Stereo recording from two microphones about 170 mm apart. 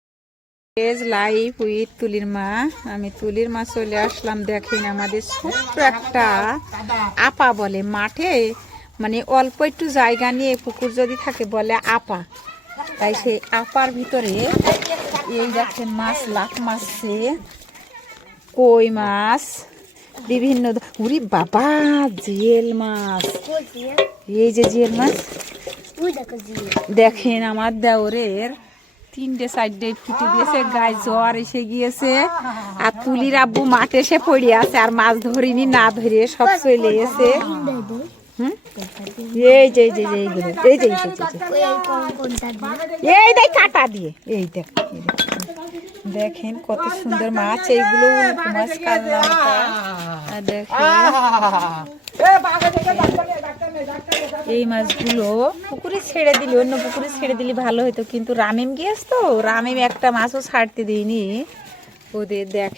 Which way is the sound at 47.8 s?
20° right (ahead or behind).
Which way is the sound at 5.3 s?
15° left (ahead or behind).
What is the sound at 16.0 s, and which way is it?
Speech, 15° right (ahead or behind).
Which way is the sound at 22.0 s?
25° right (ahead or behind).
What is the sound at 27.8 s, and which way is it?
A woman's voice, 20° left (ahead or behind).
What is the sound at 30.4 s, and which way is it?
A woman's voice, 5° left (ahead or behind).